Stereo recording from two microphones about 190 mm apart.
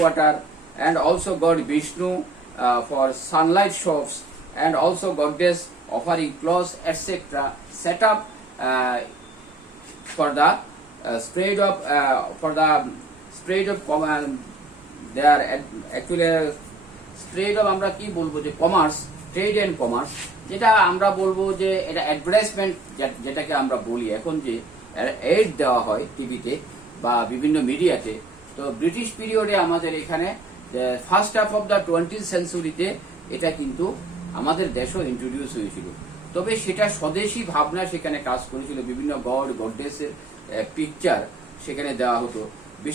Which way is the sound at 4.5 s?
10° left (ahead or behind).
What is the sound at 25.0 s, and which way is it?
Speech, 5° left (ahead or behind).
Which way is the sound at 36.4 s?
5° left (ahead or behind).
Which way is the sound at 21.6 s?
10° left (ahead or behind).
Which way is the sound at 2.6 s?
15° left (ahead or behind).